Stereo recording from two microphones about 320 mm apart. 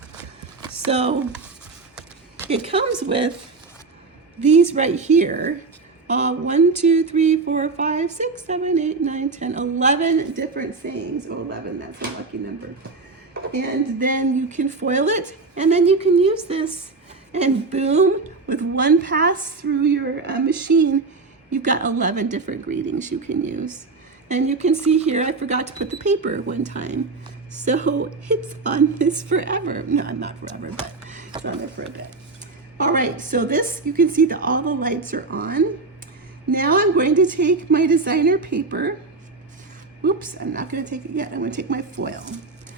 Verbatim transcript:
So it comes with these right here. Uh, one, two, three, four, five, six, seven, eight, nine, ten, eleven different sayings. Oh, eleven, that's a lucky number. And then you can foil it, and then you can use this, and boom, with one pass through your uh, machine, you've got eleven different greetings you can use. And you can see here, I forgot to put the paper one time. So it's on this forever. No, not forever, but it's on there for a bit. All right, so this, you can see that all the lights are on. Now I'm going to take my designer paper. Oops, I'm not gonna take it yet. I'm gonna take my foil.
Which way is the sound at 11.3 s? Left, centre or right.
Right.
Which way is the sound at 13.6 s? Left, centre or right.
Right.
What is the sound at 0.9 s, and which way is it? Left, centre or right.
A woman's voice, centre.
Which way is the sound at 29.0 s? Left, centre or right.
Right.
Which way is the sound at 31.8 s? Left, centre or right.
Right.